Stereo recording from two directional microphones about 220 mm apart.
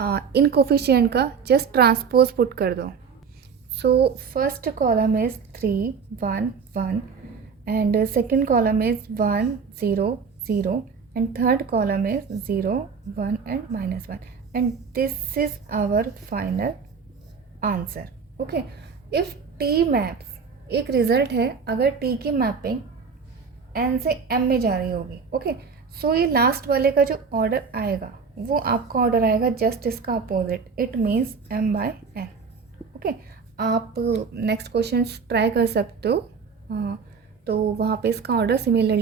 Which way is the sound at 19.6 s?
45° right (ahead or behind).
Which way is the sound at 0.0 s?
45° right (ahead or behind).